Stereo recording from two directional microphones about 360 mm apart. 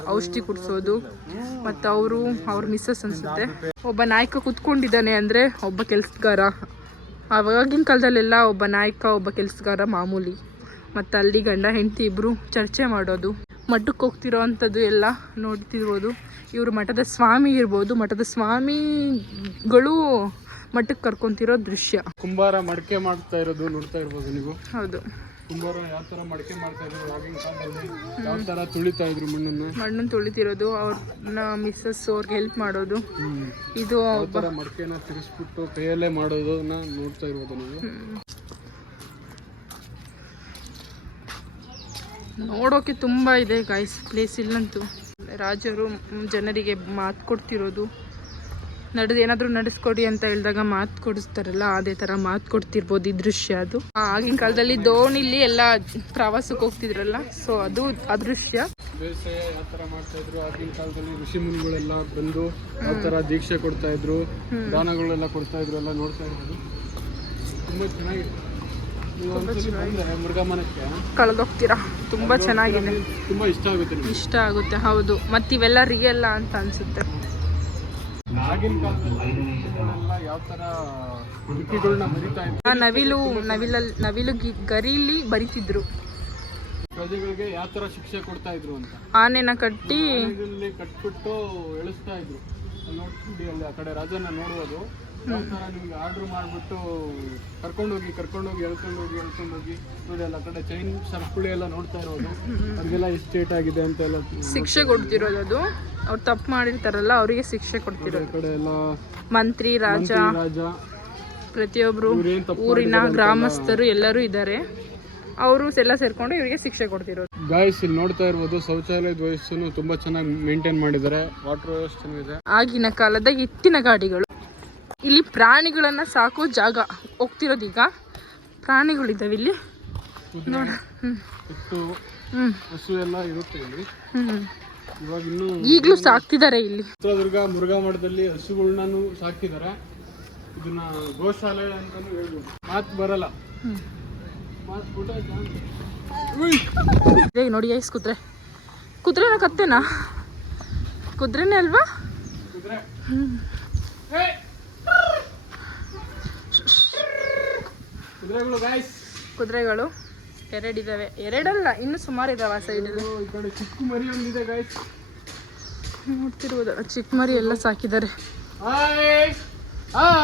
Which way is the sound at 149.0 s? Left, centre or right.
Centre.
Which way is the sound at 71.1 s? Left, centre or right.
Centre.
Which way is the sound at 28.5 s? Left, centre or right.
Right.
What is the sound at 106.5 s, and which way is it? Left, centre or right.
Speech, centre.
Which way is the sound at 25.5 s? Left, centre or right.
Right.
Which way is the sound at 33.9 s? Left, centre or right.
Centre.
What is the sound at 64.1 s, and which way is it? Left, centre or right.
Speech, right.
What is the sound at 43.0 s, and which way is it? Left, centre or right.
Speech, centre.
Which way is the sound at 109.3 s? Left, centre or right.
Centre.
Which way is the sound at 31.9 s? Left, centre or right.
Centre.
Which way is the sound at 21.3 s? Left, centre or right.
Centre.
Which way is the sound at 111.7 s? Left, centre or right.
Centre.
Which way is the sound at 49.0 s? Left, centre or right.
Centre.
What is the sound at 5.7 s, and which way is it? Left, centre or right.
A woman's voice, centre.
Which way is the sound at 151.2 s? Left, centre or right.
Centre.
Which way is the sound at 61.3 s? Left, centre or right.
Right.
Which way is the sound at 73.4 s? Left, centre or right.
Right.